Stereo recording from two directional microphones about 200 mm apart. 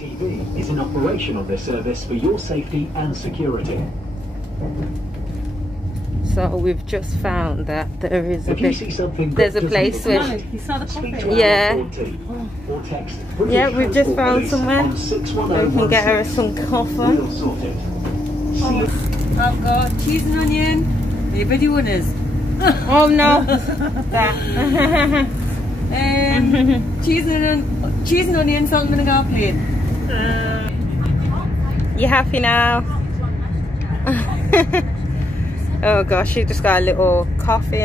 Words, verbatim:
T V is in operation on this service for your safety and security. So we've just found that there is a bit, there's a place where no, you saw the yeah or text yeah we've just found somewhere where we can get her some coffee. Oh, I've got cheese and onion, maybe winners. Oh no, that um, cheese and cheese and onion, salt and vinegar plate. Uh, you happy now? Oh gosh, she just got a little coffee.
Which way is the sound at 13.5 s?
10° left (ahead or behind).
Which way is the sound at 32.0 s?
5° left (ahead or behind).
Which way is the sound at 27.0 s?
45° left (ahead or behind).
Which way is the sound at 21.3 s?
50° left (ahead or behind).